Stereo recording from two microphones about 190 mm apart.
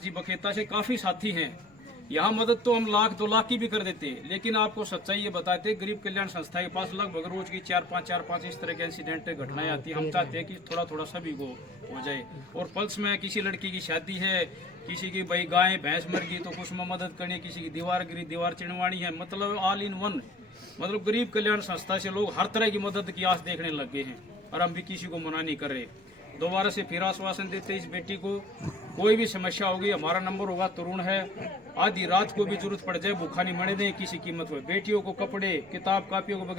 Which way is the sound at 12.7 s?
25° right (ahead or behind).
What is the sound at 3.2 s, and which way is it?
A man's voice, 20° right (ahead or behind).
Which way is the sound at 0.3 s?
25° right (ahead or behind).